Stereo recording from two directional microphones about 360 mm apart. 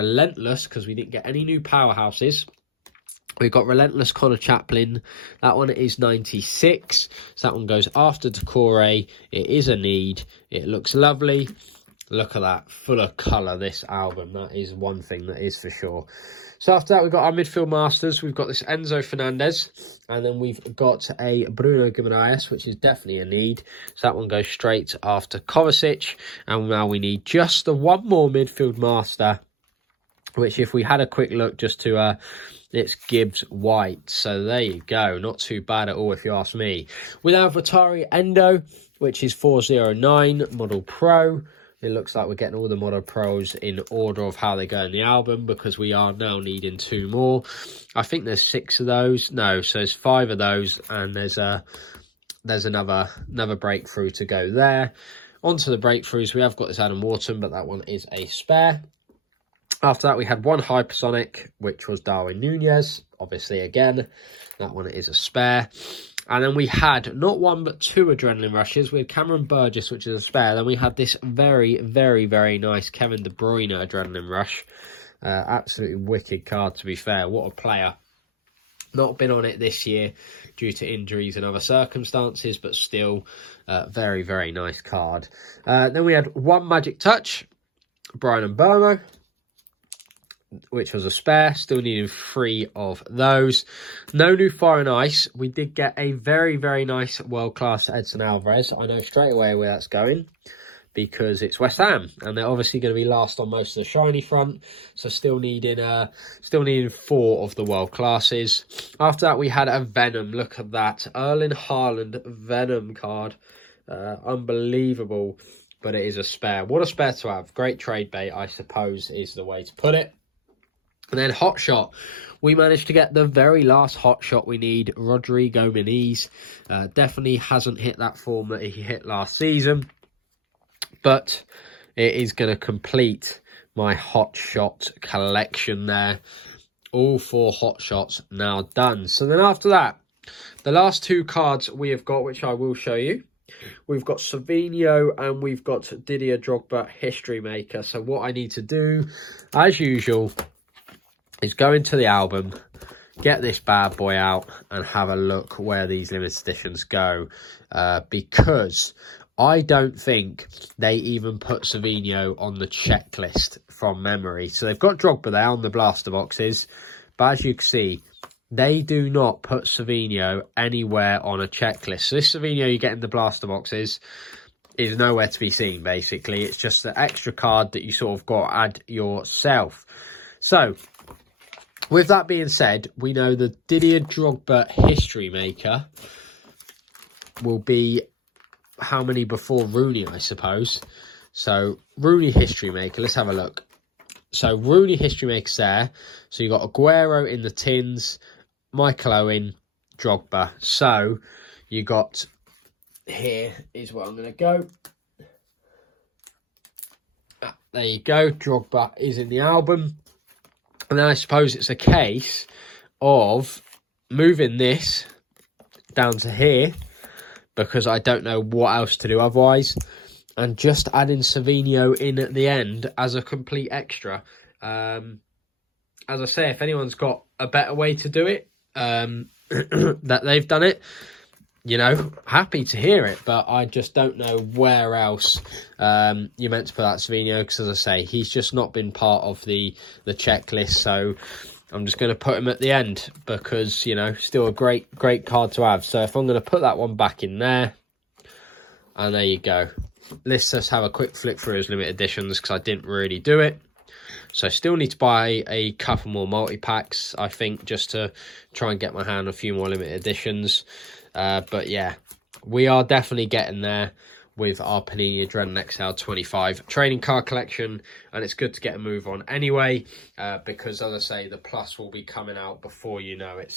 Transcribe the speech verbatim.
Relentless, because we didn't get any new powerhouses. We've got Relentless Connor Chaplin. That one is ninety-six. So that one goes after Decore. It is a need. It looks lovely. Look at that. Full of colour, this album. That is one thing that is for sure. So after that, we've got our midfield masters. We've got this Enzo Fernandez. And then we've got a Bruno Guimaraes, which is definitely a need. So that one goes straight after Kovacic. And now we need just the one more midfield master, which if we had a quick look just to... Uh, It's Gibbs White. So there you go. Not too bad at all if you ask me. With Alvatari Endo, which is four oh nine Model Pro. It looks like we're getting all the Model Pros in order of how they go in the album, because we are now needing two more. I think there's six of those. No, so there's five of those, and there's a there's another another breakthrough to go there. Onto the breakthroughs, we have got this Adam Wharton, but that one is a spare. After that, we had one Hypersonic, which was Darwin Nunez. Obviously, again, that one is a spare. And then we had not one, but two Adrenaline Rushes. We had Cameron Burgess, which is a spare. Then we had this very, very, very nice Kevin De Bruyne Adrenaline Rush. Uh, absolutely wicked card, to be fair. What a player. Not been on it this year due to injuries and other circumstances, but still uh, very, very nice card. Uh, then we had one Magic Touch, Brian Mbeumo, which was a spare. Still needing three of those. No new Fire and Ice. We did get a very, very nice world-class Edson Alvarez. I know straight away where that's going, because it's West Ham, and they're obviously going to be last on most of the shiny front. So still needing uh, still needing four of the world classes. After that, we had a Venom. Look at that. Erling Haaland Venom card. Uh, unbelievable, but it is a spare. What a spare to have. Great trade bait, I suppose, is the way to put it. And then Hot Shot, we managed to get the very last Hot Shot we need, Rodrigo Muniz. Uh, definitely hasn't hit that form that he hit last season, but it is going to complete my Hot Shot collection there. All four Hot Shots now done. So then after that, the last two cards we have got, which I will show you. We've got Savinho and we've got Didier Drogba History Maker. So what I need to do, as usual, is go into the album, get this bad boy out, and have a look where these limited editions go. Uh, because I don't think they even put Savinho on the checklist from memory. So they've got Drogba there on the blaster boxes. But as you can see, they do not put Savinho anywhere on a checklist. So this Savinho you get in the blaster boxes is nowhere to be seen, basically. It's just an extra card that you sort of got to add yourself. So, with that being said, we know the Didier Drogba History Maker will be how many before Rooney, I suppose. So, Rooney History Maker, let's have a look. So, Rooney History Maker's there. So, you've got Aguero in the tins, Michael Owen, Drogba. So, you got, here is where I'm going to go. Ah, there you go, Drogba is in the album. And then I suppose it's a case of moving this down to here, because I don't know what else to do otherwise, and just adding Savinho in at the end as a complete extra. Um, as I say, if anyone's got a better way to do it, um, that they've done it, you know, happy to hear it, but I just don't know where else um, you're meant to put that Savinho, because as I say, he's just not been part of the, the checklist, so I'm just going to put him at the end, because, you know, still a great, great card to have. So if I'm going to put that one back in there, and there you go. Let's just have a quick flick through his limited editions, because I didn't really do it. So I still need to buy a couple more multi-packs, I think, just to try and get my hand on a few more limited editions. Uh, but yeah, we are definitely getting there with our Panini Adrenaline X L twenty-five trading card collection, and it's good to get a move on anyway, uh, because as I say, the plus will be coming out before you know it.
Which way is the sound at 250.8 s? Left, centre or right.
Centre.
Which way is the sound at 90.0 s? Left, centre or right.
Centre.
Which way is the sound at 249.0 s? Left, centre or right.
Centre.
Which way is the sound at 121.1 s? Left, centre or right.
Centre.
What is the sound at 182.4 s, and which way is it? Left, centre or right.
Speech, centre.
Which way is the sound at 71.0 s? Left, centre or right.
Left.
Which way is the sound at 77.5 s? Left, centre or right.
Left.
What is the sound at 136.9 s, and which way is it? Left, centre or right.
Speech, centre.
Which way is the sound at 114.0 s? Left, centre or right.
Centre.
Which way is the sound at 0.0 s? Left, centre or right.
Centre.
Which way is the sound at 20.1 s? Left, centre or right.
Centre.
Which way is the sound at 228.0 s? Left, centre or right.
Centre.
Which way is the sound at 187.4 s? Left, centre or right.
Centre.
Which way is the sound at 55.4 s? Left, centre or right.
Centre.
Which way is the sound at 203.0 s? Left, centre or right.
Left.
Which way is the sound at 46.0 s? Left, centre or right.
Centre.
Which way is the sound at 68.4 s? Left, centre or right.
Left.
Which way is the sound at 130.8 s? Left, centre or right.
Centre.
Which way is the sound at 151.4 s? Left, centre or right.
Centre.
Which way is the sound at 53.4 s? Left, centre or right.
Centre.